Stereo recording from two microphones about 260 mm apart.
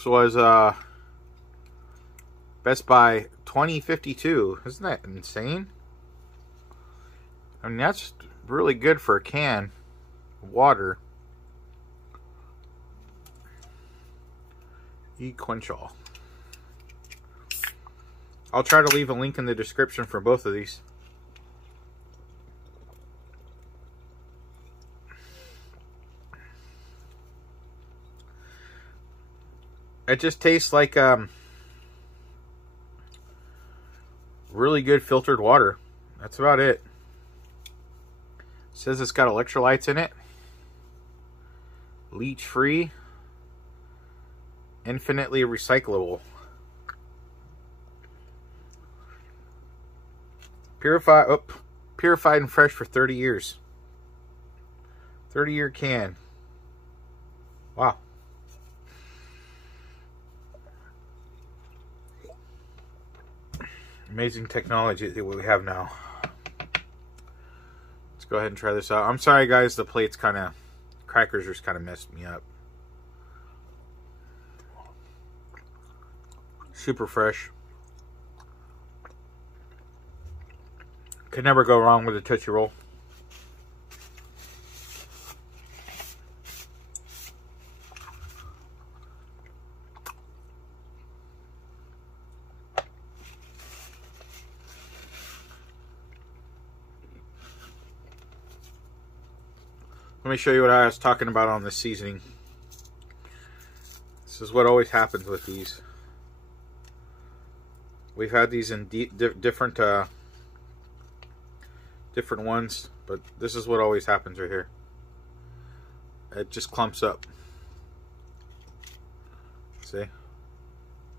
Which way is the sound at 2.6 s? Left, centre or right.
Centre.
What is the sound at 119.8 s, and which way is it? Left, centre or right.
Speech, centre.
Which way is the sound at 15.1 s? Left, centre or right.
Centre.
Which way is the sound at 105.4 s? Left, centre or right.
Centre.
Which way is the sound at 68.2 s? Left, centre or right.
Centre.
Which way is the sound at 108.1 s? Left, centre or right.
Centre.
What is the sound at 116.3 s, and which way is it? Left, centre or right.
Speech, centre.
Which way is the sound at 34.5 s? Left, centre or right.
Centre.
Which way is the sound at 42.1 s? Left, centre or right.
Centre.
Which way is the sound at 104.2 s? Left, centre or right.
Centre.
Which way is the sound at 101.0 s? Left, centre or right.
Centre.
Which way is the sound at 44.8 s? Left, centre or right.
Centre.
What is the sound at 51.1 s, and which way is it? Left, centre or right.
Speech, centre.